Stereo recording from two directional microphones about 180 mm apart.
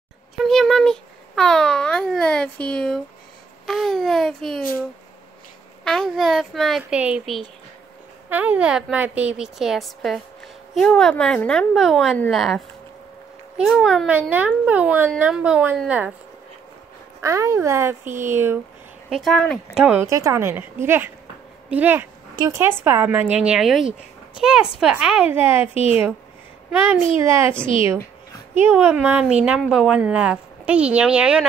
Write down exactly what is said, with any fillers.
Come here, Mommy. Oh, I love you. I love you. I love my baby. I love my baby Casper. You are my number one love. You are my number one, number one love. I love you. Cái con này, trời ơi, cái con này nè, đi ra, đi ra, kêu Casper mà nhào nhào vô gì? Casper, I love you. Mommy loves you. You are mommy number one love. Cái gì nhào nhào vô nè?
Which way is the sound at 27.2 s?
15° right (ahead or behind).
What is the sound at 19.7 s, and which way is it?
A woman's voice, 10° right (ahead or behind).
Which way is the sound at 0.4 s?
Centre (ahead or behind).